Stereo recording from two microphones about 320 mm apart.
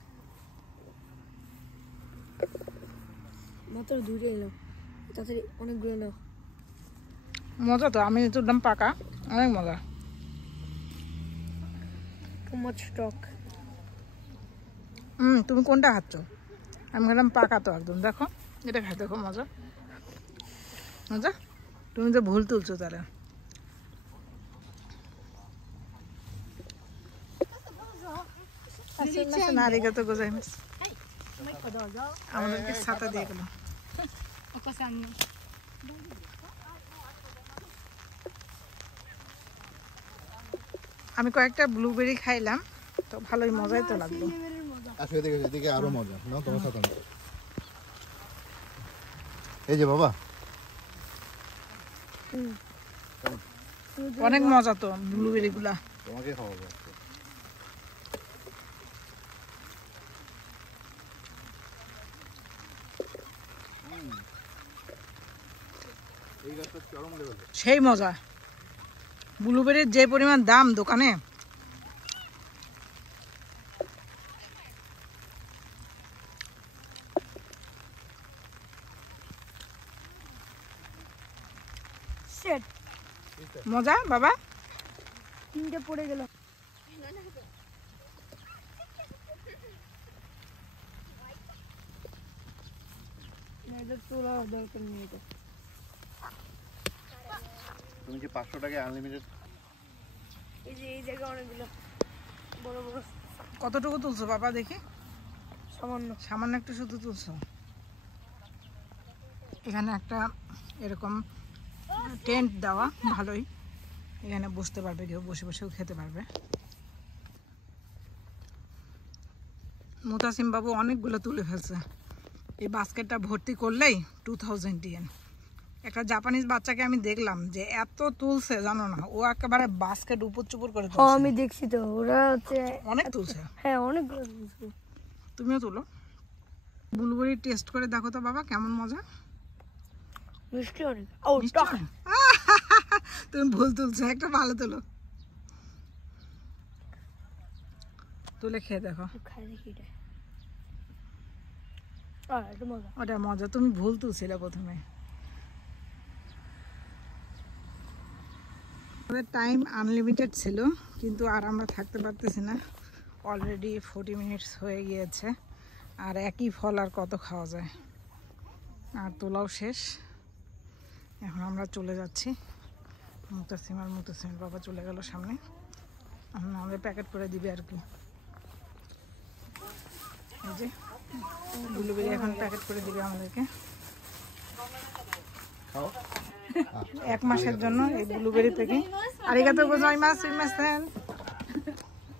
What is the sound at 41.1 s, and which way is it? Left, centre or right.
Speech, centre.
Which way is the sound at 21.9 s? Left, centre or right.
Centre.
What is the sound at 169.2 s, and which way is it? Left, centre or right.
Speech, centre.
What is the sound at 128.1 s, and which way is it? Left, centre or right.
Speech, centre.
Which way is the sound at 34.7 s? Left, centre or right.
Centre.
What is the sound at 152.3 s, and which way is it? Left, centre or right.
Speech, centre.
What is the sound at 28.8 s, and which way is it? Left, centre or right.
Speech, centre.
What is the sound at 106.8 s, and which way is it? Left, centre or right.
Speech, centre.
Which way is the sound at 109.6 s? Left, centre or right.
Centre.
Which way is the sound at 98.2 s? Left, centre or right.
Centre.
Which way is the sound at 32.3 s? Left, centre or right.
Centre.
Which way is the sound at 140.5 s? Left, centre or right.
Centre.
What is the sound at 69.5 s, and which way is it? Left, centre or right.
Speech, centre.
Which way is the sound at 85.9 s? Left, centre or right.
Centre.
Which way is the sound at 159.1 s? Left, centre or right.
Centre.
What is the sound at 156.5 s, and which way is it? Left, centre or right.
Vehicle, centre.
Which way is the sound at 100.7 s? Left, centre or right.
Centre.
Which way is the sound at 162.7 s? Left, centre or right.
Centre.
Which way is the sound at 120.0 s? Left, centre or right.
Centre.